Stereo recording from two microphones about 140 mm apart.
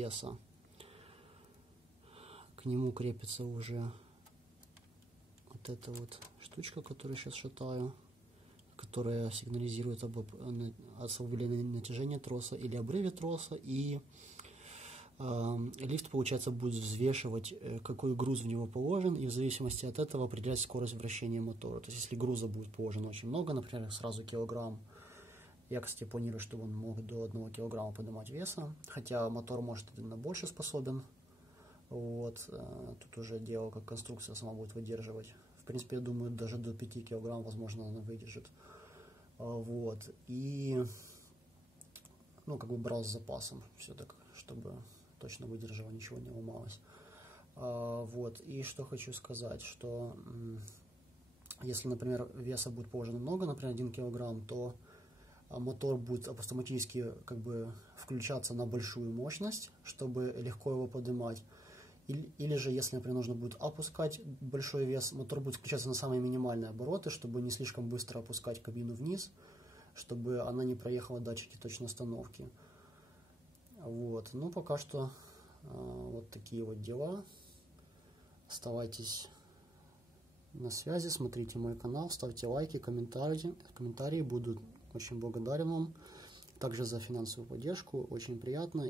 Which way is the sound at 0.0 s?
40° right (ahead or behind).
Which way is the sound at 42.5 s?
20° right (ahead or behind).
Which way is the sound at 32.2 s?
20° right (ahead or behind).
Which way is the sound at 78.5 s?
30° right (ahead or behind).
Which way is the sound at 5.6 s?
45° right (ahead or behind).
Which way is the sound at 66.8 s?
25° right (ahead or behind).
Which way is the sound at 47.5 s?
15° right (ahead or behind).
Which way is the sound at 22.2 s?
55° right (ahead or behind).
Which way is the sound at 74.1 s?
20° right (ahead or behind).